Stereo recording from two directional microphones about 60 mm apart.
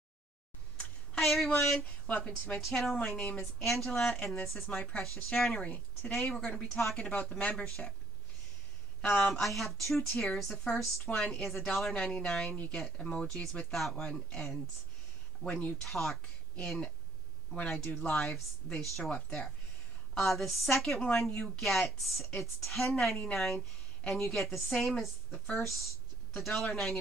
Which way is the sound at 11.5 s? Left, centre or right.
Centre.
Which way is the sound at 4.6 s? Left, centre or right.
Left.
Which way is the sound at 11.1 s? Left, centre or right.
Left.